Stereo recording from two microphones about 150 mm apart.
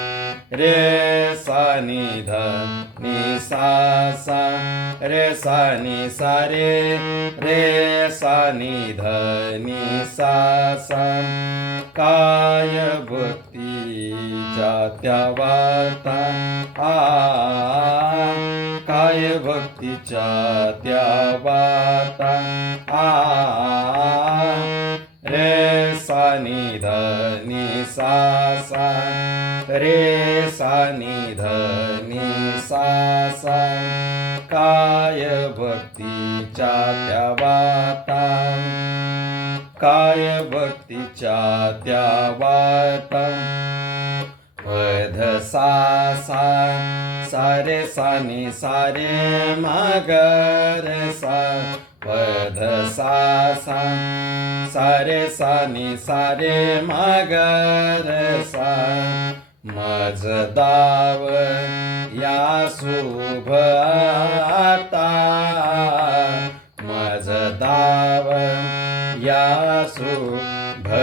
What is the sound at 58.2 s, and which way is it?
Music, 15° right (ahead or behind).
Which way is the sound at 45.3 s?
15° right (ahead or behind).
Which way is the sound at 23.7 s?
20° right (ahead or behind).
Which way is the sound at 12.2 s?
15° right (ahead or behind).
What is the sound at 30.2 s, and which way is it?
Mantra, 15° right (ahead or behind).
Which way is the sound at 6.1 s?
70° right (ahead or behind).